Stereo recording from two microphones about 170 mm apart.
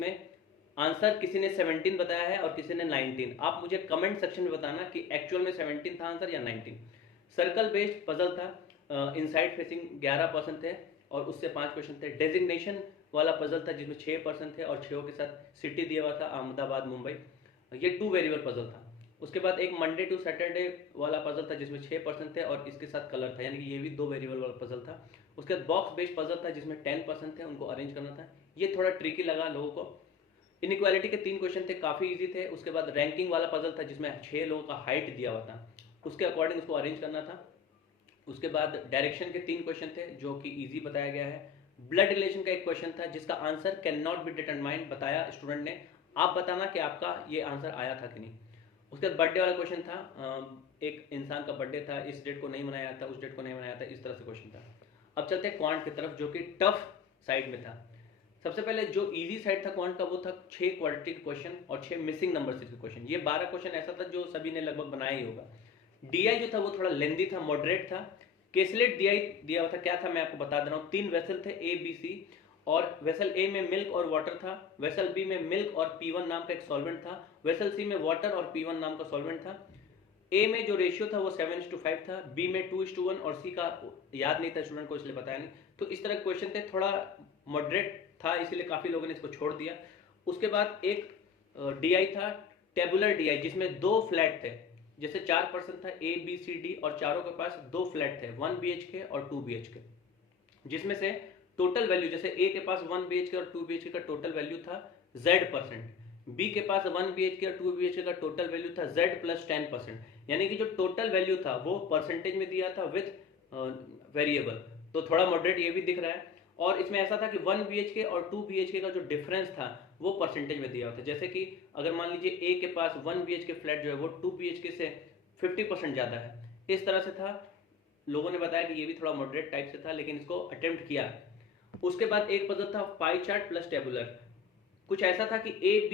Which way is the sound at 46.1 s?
10° left (ahead or behind).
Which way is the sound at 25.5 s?
10° left (ahead or behind).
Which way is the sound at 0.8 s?
10° left (ahead or behind).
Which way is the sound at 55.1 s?
10° left (ahead or behind).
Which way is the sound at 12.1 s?
10° left (ahead or behind).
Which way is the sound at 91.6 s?
10° left (ahead or behind).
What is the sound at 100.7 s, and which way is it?
A man's voice, 5° left (ahead or behind).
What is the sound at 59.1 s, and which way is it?
Speech, 10° left (ahead or behind).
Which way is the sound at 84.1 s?
10° left (ahead or behind).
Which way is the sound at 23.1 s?
10° left (ahead or behind).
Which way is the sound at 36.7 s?
10° left (ahead or behind).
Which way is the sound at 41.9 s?
10° left (ahead or behind).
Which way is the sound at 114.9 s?
10° left (ahead or behind).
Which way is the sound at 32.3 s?
10° left (ahead or behind).